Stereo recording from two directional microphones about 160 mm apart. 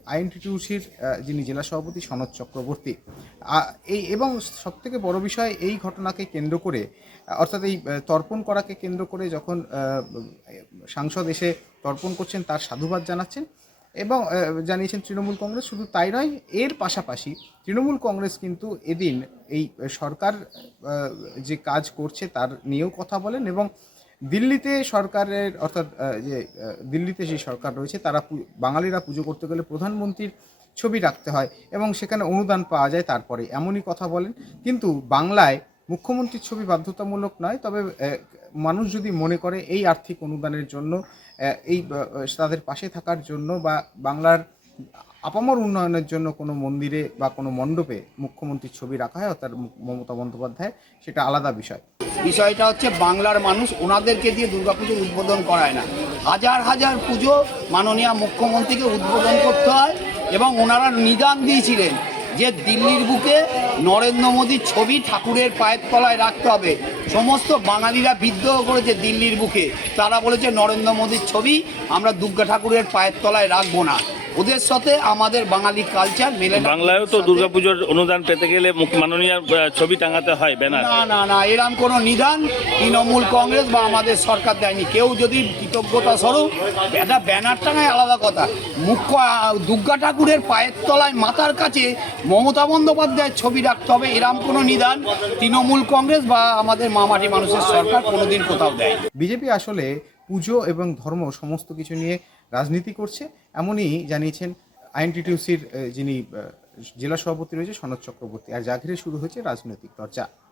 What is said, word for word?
আইএনটিটিউসির যিনি জেলা সভাপতি সনদ চক্রবর্তী। এই এবং সবথেকে বড় বিষয়, এই ঘটনাকে কেন্দ্র করে অর্থাৎ এই তর্পণ করাকে কেন্দ্র করে যখন সাংসদ এসে তর্পণ করছেন তার সাধুবাদ জানাচ্ছেন এবং জানিয়েছেন তৃণমূল কংগ্রেস। শুধু তাই নয়, এর পাশাপাশি তৃণমূল কংগ্রেস কিন্তু এদিন এই সরকার যে কাজ করছে তার নিয়েও কথা বলেন এবং দিল্লিতে সরকারের অর্থাৎ যে দিল্লিতে যে সরকার রয়েছে তারা বাঙালিরা পুজো করতে গেলে প্রধানমন্ত্রীর ছবি রাখতে হয় এবং সেখানে অনুদান পাওয়া যায়, তারপরে এমনই কথা বলেন। কিন্তু বাংলায় মুখ্যমন্ত্রীর ছবি বাধ্যতামূলক নয়, তবে মানুষ যদি মনে করে এই আর্থিক অনুদানের জন্য, এই তাদের পাশে থাকার জন্য বা বাংলার আপামর উন্নয়নের জন্য কোনো মন্দিরে বা কোনো মণ্ডপে মুখ্যমন্ত্রীর ছবি রাখা হয় অর্থাৎ মমতা বন্দ্যোপাধ্যায়, সেটা আলাদা বিষয়। বিষয়টা হচ্ছে বাংলার মানুষ ওনাদেরকে দিয়ে দুর্গাপুজো উদ্বোধন করায় না। হাজার হাজার পুজো মাননীয় মুখ্যমন্ত্রীকে উদ্বোধন করতে হয় এবং ওনারা নিদান দিয়েছিলেন যে দিল্লির বুকে নরেন্দ্র মোদীর ছবি ঠাকুরের পায়ের তলায় রাখতে হবে। সমস্ত বাঙালিরা বিদ্রোহ করেছে দিল্লির বুকে, তারা বলেছে নরেন্দ্র মোদীর ছবি আমরা দুর্গা ঠাকুরের পায়ের তলায় রাখবো না। ওদের সাথে আমাদের বাঙালি কালচার মেলে না। বাংলায়ও তো দুর্গাপুজোর অনুদান পেতে গেলে মাননীয় ছবি টাঙাতে হয়, ব্যানার। না না না এরকম কোনো নিদান তৃণমূল কংগ্রেস বা আমাদের সরকার দেয়নি। কেউ যদি কৃতজ্ঞতা স্বরূপ একটা ব্যানার টাঙায় আলাদা কথা, মুখ্য দুর্গা ঠাকুরের পায়ের তলায় মাথার কাছে মমতা বন্দ্যোপাধ্যায়ের ছবি রাখতে হবে, এরকম কোনো নিদান তৃণমূল কংগ্রেস বা আমাদের মামাটি মানুষের সরকার কোনোদিন কোথাও দেয়। বিজেপি আসলে পুজো এবং ধর্ম সমস্ত কিছু নিয়ে রাজনীতি করছে, এমনই জানিয়েছেন আইএনটিটিউসির যিনি জেলা সভাপতি রয়েছে সনদ চক্রবর্তী। আর যা ঘিরে শুরু হয়েছে রাজনৈতিক চর্চা।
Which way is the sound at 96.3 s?
15° left (ahead or behind).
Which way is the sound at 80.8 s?
15° left (ahead or behind).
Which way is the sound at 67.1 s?
15° left (ahead or behind).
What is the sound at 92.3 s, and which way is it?
Speech, 15° left (ahead or behind).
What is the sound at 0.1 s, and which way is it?
Speech, 5° left (ahead or behind).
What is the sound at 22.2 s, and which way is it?
A man's voice, 5° left (ahead or behind).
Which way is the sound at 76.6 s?
45° left (ahead or behind).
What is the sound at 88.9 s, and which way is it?
Speech, 15° left (ahead or behind).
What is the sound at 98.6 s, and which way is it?
A man's voice, 5° left (ahead or behind).